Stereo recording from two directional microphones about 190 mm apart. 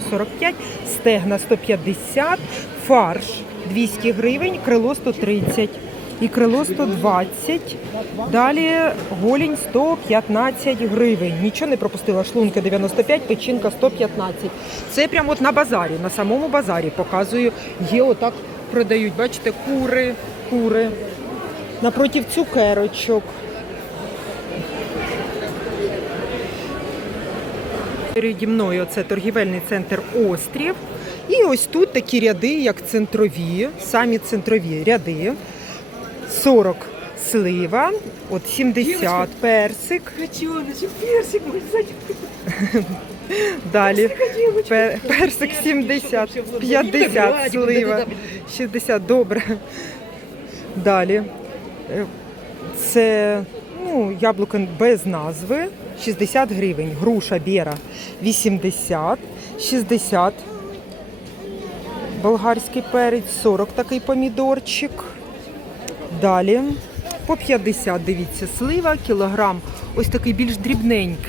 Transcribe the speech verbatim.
сорок п'ять, стегна сто п'ятдесят, фарш двісті гривень, крило сто тридцять і крило сто двадцять. Далі голінь сто п'ятнадцять гривень. Нічого не пропустила, шлунки дев'яносто п'ять, печінка сто п'ятнадцять. Це прямо от на базарі, на самому базарі показую. Є отак продають, бачите, кури, кури. Напротив цукерочок. Переді мною це торгівельний центр «Острів». І ось тут такі ряди, як центрові, самі центрові ряди. сорок слива, от сімдесят персик. Персик, далі персик сімдесят, п'ятдесят слива, шістдесят, добре. Далі це ну, яблуко без назви, шістдесят гривень. Груша Бера вісімдесят, шістдесят. Болгарський перець, сорок такий помідорчик. Далі по п'ятдесят, дивіться, слива, кілограм. Ось такий більш дрібненький.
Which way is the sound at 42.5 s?
5° left (ahead or behind).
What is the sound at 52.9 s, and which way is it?
Speech, 15° left (ahead or behind).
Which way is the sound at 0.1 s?
5° left (ahead or behind).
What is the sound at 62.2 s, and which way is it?
Speech, 10° left (ahead or behind).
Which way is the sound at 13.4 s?
10° right (ahead or behind).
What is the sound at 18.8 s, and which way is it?
Speech, 5° right (ahead or behind).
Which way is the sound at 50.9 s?
10° left (ahead or behind).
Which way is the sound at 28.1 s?
5° left (ahead or behind).